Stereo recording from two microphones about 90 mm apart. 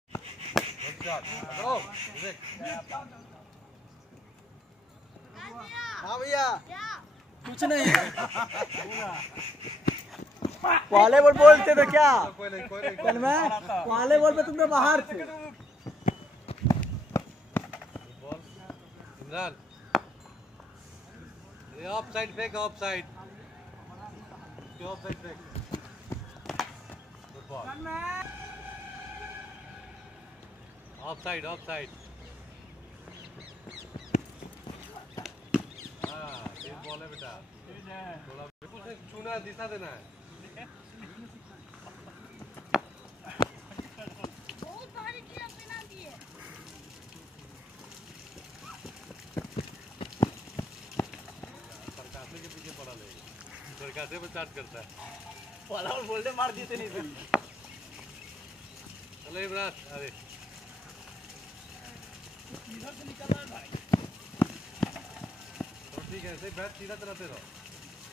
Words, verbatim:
हाँ भैया कुछ नहीं वॉलीबॉल बोलते तो क्या कल मैं वॉलीबॉल पे तुमने बाहर थे इमरान ये ऑफ साइड फेंक ऑफ साइड ऑफ साइड फेंक good ball of side of side हाँ ये बॉल है बेटा थोड़ा कुछ छूना दिशा देना है बहुत भारी किया पेनल्टी है सरकासे के पीछे पड़ा ले सरकासे पे चार्ज करता है वाला और बोल दे मार देते नहीं फिर चलो इमरान अरे इधर से निकल रहा है भाई तो ठीक है ऐसे बैट सीधा चलाते रहो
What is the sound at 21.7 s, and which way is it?
Speech, 5° right (ahead or behind).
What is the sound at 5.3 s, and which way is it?
A child's voice, centre (ahead or behind).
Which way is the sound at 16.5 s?
90° left.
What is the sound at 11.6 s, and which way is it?
A man's voice, 20° right (ahead or behind).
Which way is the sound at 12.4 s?
5° right (ahead or behind).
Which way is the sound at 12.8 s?
5° left (ahead or behind).